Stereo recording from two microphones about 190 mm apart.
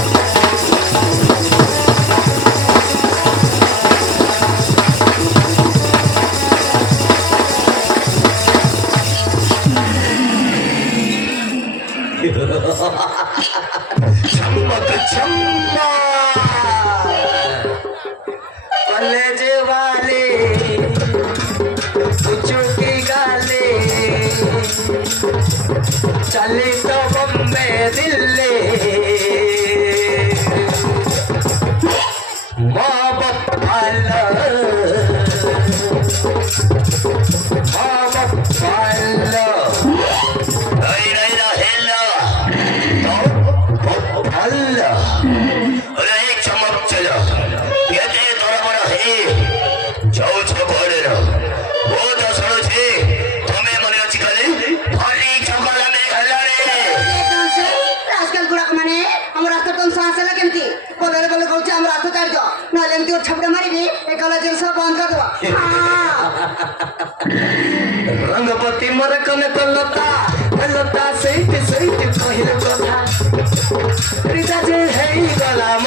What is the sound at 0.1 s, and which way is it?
Music, 20° left (ahead or behind).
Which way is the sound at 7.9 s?
20° left (ahead or behind).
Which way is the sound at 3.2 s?
20° left (ahead or behind).